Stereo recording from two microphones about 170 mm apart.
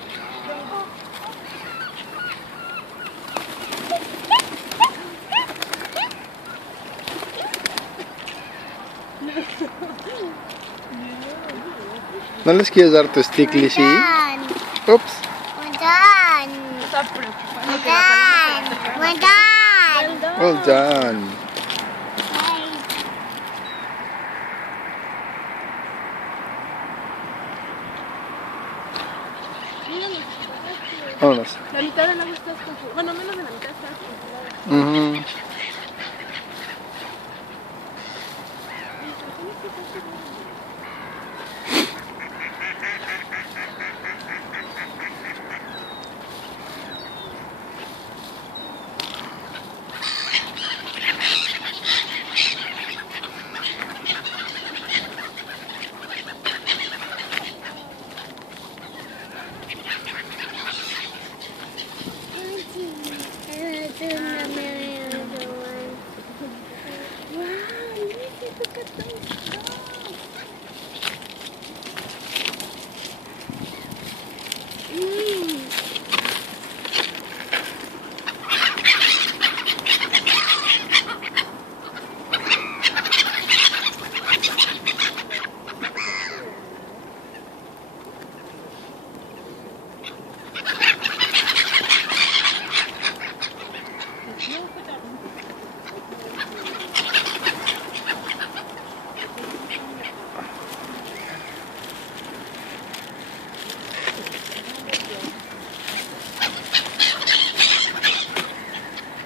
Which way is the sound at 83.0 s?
10° left (ahead or behind).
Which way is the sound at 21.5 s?
45° right (ahead or behind).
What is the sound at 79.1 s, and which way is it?
Bird, 15° left (ahead or behind).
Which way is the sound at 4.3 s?
10° left (ahead or behind).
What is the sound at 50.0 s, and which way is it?
Squawk, 20° right (ahead or behind).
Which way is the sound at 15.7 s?
Centre (ahead or behind).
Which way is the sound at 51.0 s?
Centre (ahead or behind).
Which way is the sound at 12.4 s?
5° left (ahead or behind).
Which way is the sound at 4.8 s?
10° left (ahead or behind).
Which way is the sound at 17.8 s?
Centre (ahead or behind).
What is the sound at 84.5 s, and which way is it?
Bird, 10° left (ahead or behind).